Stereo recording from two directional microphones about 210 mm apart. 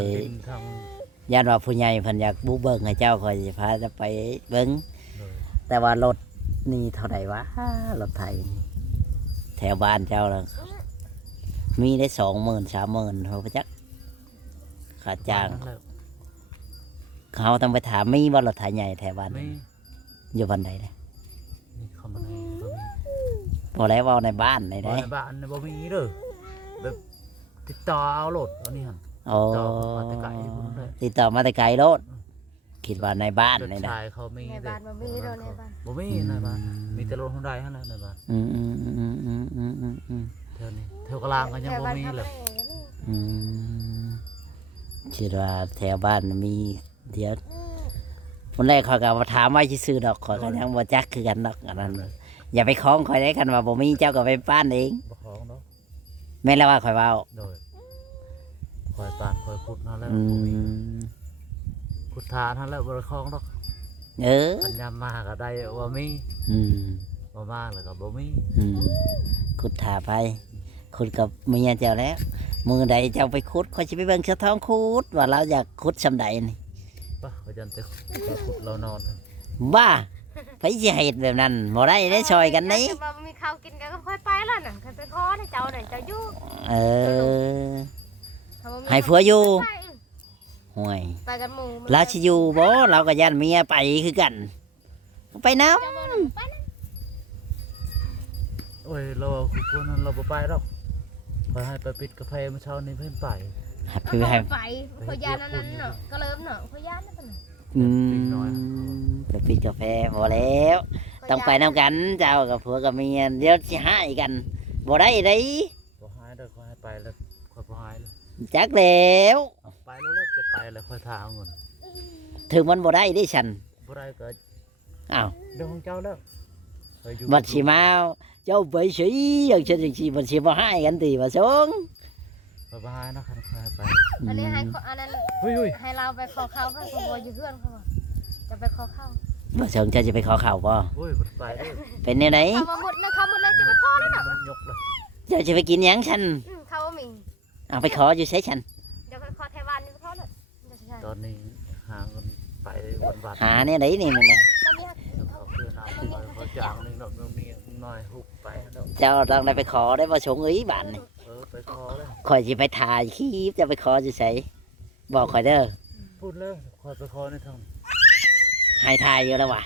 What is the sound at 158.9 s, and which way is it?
Speech, 30° right (ahead or behind).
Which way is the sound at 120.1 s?
10° right (ahead or behind).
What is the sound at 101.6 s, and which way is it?
Speech, 15° right (ahead or behind).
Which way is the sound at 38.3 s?
30° right (ahead or behind).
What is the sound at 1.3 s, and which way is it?
Speech, 30° right (ahead or behind).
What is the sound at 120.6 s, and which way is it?
Speech, 5° right (ahead or behind).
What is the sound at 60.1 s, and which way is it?
Speech, 30° right (ahead or behind).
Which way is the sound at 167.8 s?
30° left (ahead or behind).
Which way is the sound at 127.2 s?
30° right (ahead or behind).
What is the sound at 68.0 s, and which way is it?
Speech, centre (ahead or behind).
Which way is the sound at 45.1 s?
25° right (ahead or behind).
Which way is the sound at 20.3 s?
30° right (ahead or behind).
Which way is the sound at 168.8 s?
30° right (ahead or behind).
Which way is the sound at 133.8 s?
40° left (ahead or behind).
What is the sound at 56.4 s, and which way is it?
Speech, 30° right (ahead or behind).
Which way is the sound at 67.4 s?
10° right (ahead or behind).